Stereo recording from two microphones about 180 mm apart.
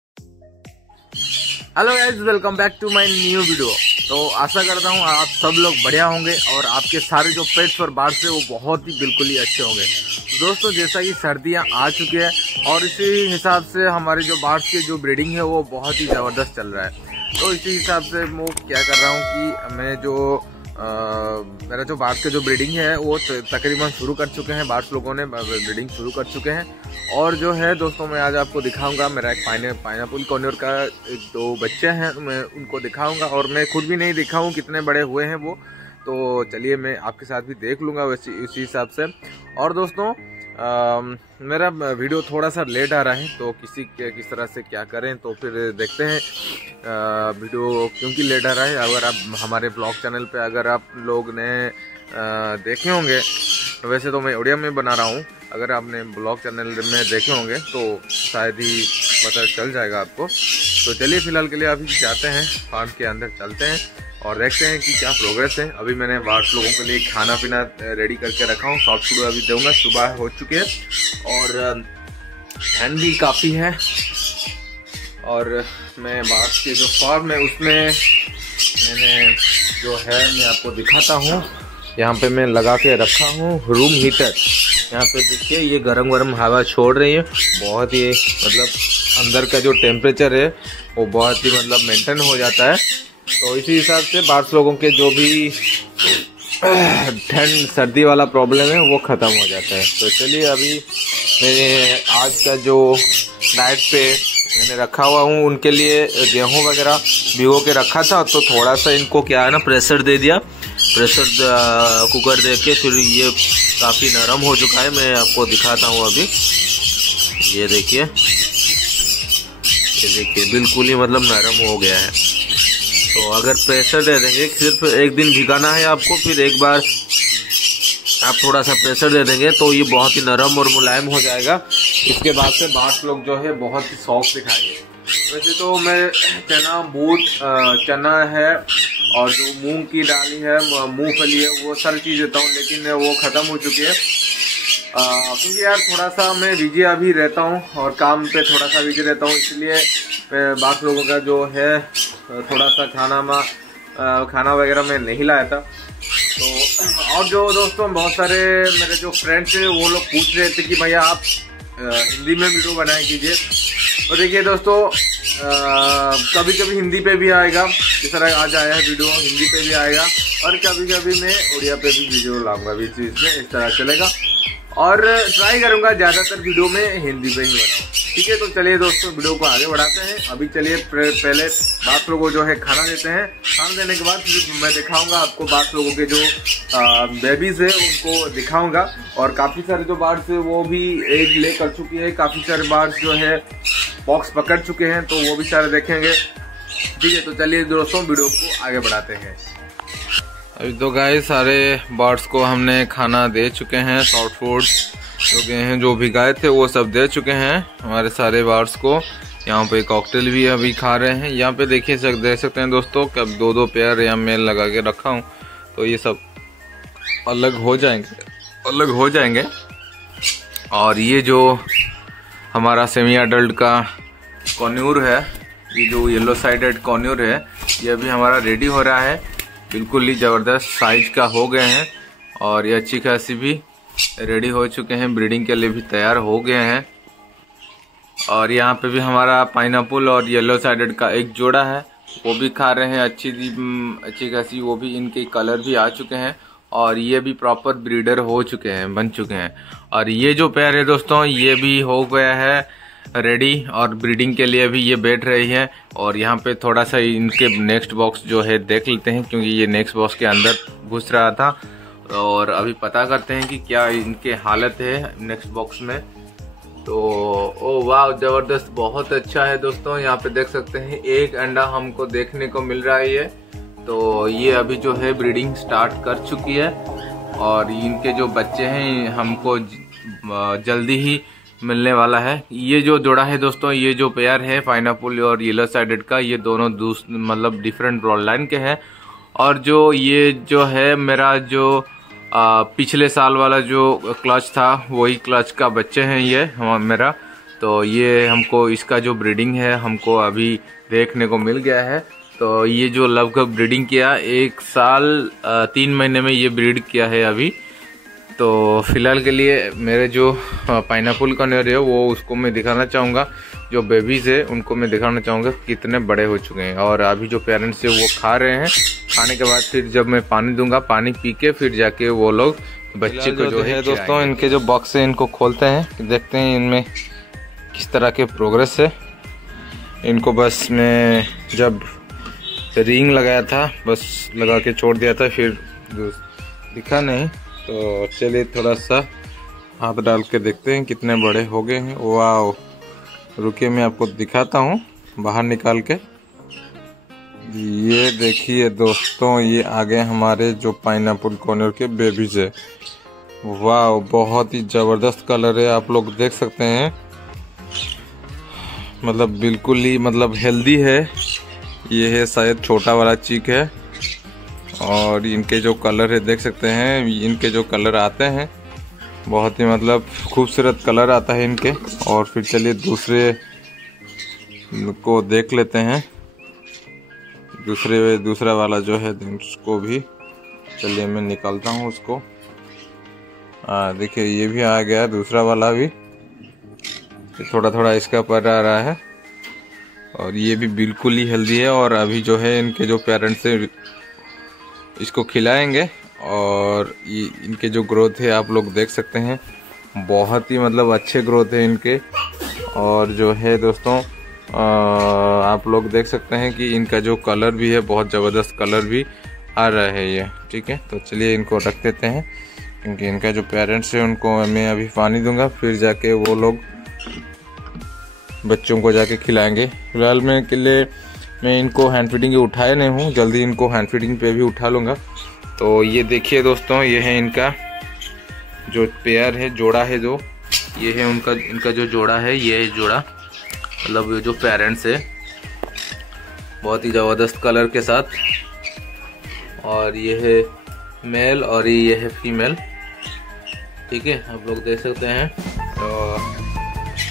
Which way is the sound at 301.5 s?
20° left (ahead or behind).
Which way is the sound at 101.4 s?
Centre (ahead or behind).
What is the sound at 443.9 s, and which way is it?
Speech, 30° left (ahead or behind).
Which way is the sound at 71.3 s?
15° right (ahead or behind).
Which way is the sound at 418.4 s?
20° left (ahead or behind).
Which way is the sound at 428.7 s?
10° right (ahead or behind).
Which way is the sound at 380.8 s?
10° right (ahead or behind).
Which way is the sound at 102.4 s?
25° right (ahead or behind).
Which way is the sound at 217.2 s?
30° left (ahead or behind).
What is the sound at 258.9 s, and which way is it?
Speech, centre (ahead or behind).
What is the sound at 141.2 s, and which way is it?
Speech, 10° right (ahead or behind).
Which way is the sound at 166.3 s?
15° right (ahead or behind).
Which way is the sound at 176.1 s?
Centre (ahead or behind).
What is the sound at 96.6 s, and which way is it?
Speech, 15° left (ahead or behind).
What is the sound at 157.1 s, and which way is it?
Speech, 5° right (ahead or behind).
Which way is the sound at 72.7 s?
15° right (ahead or behind).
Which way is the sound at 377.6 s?
5° left (ahead or behind).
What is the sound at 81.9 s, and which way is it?
Speech, 5° right (ahead or behind).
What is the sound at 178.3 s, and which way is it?
Speech, 15° right (ahead or behind).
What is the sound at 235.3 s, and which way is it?
Speech, 5° left (ahead or behind).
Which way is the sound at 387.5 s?
10° left (ahead or behind).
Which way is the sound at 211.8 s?
Centre (ahead or behind).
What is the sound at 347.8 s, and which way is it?
Speech, 5° left (ahead or behind).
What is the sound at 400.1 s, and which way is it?
Speech, 25° left (ahead or behind).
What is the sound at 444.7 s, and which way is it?
Music, 35° left (ahead or behind).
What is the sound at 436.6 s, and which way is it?
Speech, 5° left (ahead or behind).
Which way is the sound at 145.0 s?
15° right (ahead or behind).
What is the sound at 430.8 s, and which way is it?
Speech, 15° left (ahead or behind).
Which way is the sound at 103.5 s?
5° left (ahead or behind).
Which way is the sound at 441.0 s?
30° left (ahead or behind).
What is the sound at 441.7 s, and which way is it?
Speech, 15° left (ahead or behind).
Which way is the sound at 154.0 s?
20° right (ahead or behind).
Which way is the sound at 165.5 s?
10° right (ahead or behind).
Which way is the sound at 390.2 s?
5° left (ahead or behind).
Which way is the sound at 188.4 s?
10° right (ahead or behind).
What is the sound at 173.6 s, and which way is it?
Speech, 10° right (ahead or behind).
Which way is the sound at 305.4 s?
Centre (ahead or behind).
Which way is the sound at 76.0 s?
20° right (ahead or behind).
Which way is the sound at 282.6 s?
5° right (ahead or behind).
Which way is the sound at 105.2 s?
10° left (ahead or behind).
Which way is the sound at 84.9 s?
15° right (ahead or behind).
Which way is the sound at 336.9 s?
10° left (ahead or behind).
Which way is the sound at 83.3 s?
25° right (ahead or behind).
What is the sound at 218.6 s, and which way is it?
Speech, 10° left (ahead or behind).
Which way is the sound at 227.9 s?
10° left (ahead or behind).